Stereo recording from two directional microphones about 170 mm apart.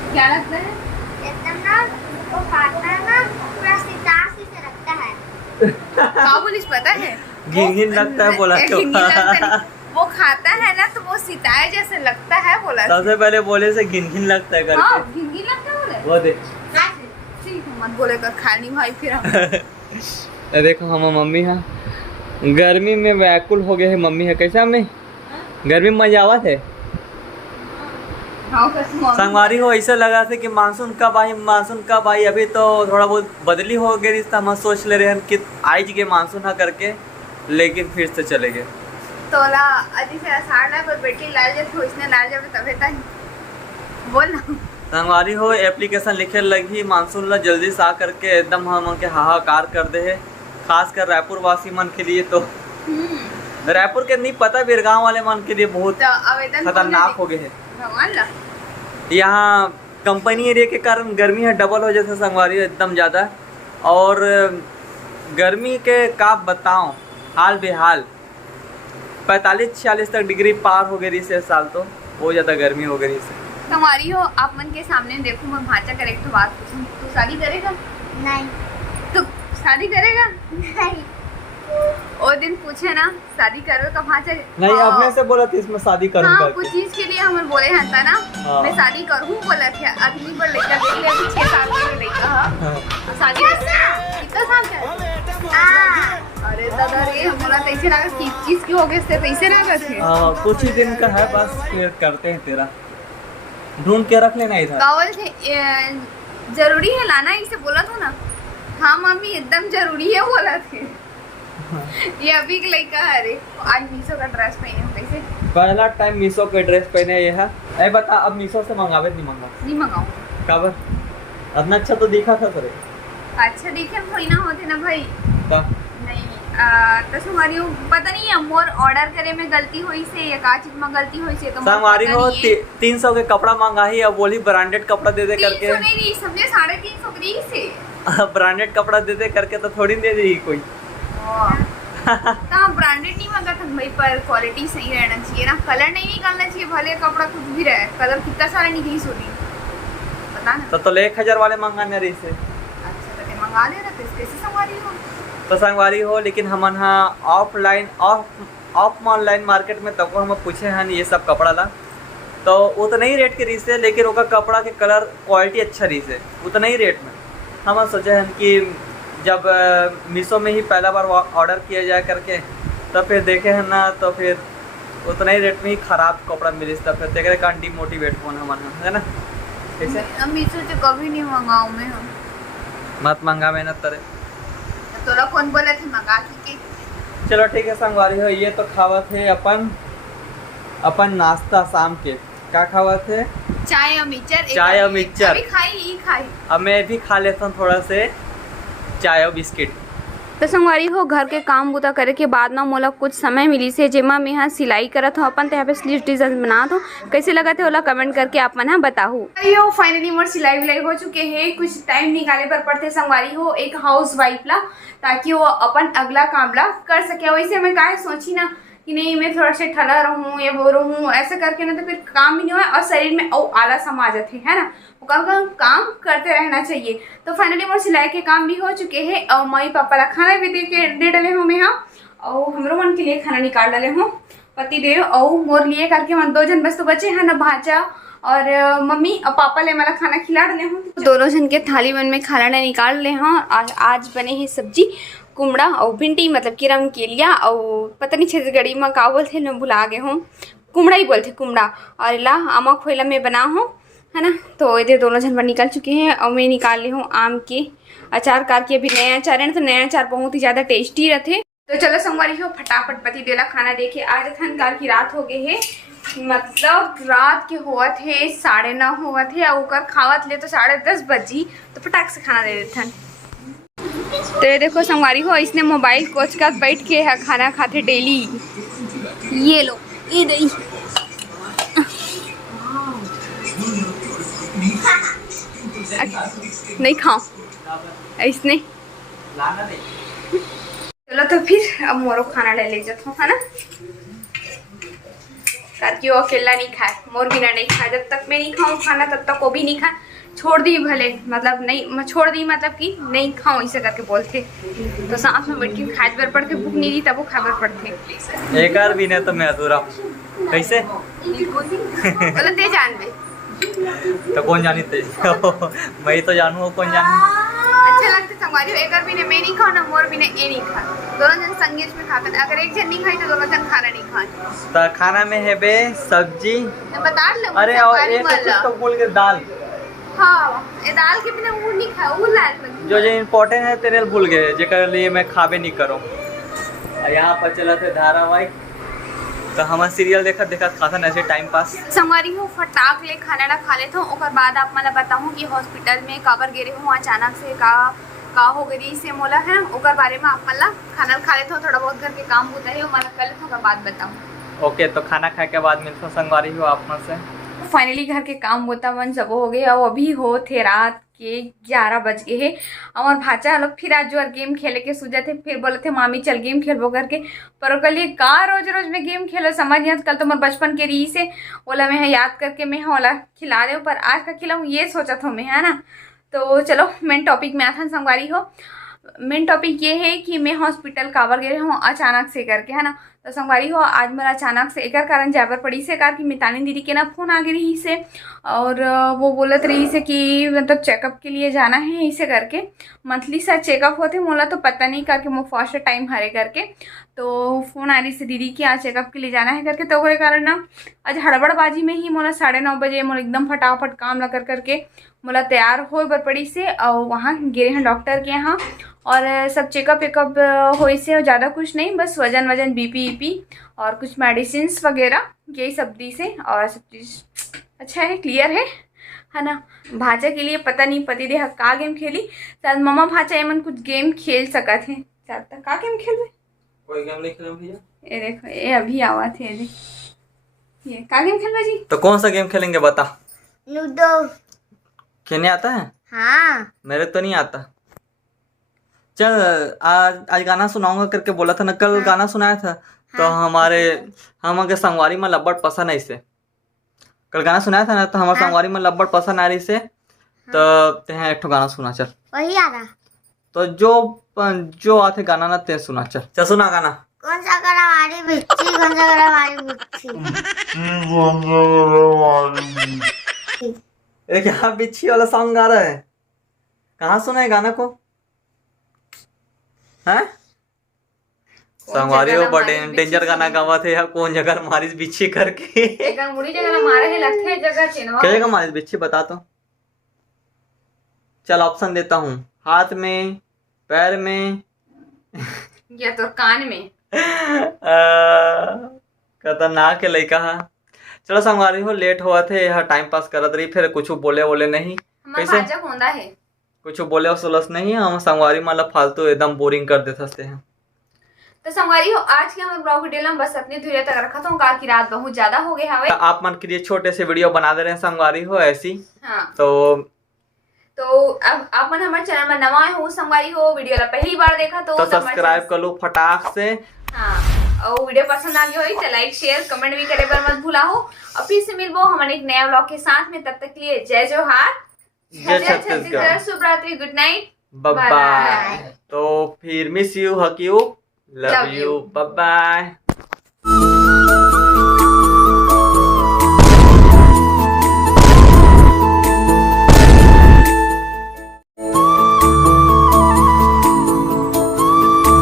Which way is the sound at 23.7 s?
55° right (ahead or behind).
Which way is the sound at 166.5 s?
10° left (ahead or behind).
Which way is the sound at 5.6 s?
50° left (ahead or behind).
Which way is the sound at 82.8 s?
10° right (ahead or behind).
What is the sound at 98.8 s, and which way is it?
A woman's voice, 50° right (ahead or behind).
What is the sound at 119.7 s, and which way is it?
Speech, 5° right (ahead or behind).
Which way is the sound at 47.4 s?
5° left (ahead or behind).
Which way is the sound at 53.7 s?
Centre (ahead or behind).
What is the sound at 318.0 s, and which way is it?
A woman's voice, 20° right (ahead or behind).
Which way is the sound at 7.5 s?
20° left (ahead or behind).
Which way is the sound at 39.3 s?
20° right (ahead or behind).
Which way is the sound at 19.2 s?
25° right (ahead or behind).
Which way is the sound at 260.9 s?
5° right (ahead or behind).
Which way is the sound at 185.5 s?
15° right (ahead or behind).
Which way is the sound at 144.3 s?
15° left (ahead or behind).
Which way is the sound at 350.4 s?
Centre (ahead or behind).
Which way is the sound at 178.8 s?
10° left (ahead or behind).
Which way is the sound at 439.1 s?
20° left (ahead or behind).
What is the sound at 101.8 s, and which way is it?
Speech, 35° left (ahead or behind).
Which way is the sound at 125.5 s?
35° left (ahead or behind).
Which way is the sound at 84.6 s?
40° left (ahead or behind).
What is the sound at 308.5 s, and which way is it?
A woman's voice, centre (ahead or behind).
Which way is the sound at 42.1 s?
5° left (ahead or behind).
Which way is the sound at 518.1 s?
10° right (ahead or behind).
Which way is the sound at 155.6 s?
5° left (ahead or behind).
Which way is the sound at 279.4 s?
20° right (ahead or behind).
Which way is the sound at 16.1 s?
55° left (ahead or behind).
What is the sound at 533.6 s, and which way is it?
Flute, centre (ahead or behind).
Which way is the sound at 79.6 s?
30° right (ahead or behind).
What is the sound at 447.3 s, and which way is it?
Speech, 5° left (ahead or behind).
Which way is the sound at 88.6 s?
20° right (ahead or behind).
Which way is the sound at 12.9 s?
10° left (ahead or behind).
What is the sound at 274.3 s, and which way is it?
A woman's voice, centre (ahead or behind).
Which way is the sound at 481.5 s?
10° left (ahead or behind).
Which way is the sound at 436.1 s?
10° right (ahead or behind).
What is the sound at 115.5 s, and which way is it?
Speech, 45° left (ahead or behind).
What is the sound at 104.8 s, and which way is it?
A woman's voice, 15° right (ahead or behind).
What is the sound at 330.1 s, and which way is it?
A child's voice, 20° right (ahead or behind).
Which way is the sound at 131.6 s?
10° left (ahead or behind).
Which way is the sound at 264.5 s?
5° right (ahead or behind).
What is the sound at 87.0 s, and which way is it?
Speech, 20° right (ahead or behind).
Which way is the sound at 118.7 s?
35° left (ahead or behind).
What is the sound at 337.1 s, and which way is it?
Speech, 55° left (ahead or behind).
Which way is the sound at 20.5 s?
60° right (ahead or behind).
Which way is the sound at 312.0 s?
10° left (ahead or behind).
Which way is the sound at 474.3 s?
Centre (ahead or behind).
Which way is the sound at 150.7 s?
5° left (ahead or behind).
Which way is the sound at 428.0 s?
5° right (ahead or behind).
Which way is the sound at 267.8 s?
5° right (ahead or behind).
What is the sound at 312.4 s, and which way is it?
A woman's voice, 10° right (ahead or behind).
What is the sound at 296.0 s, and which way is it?
A woman's voice, 10° right (ahead or behind).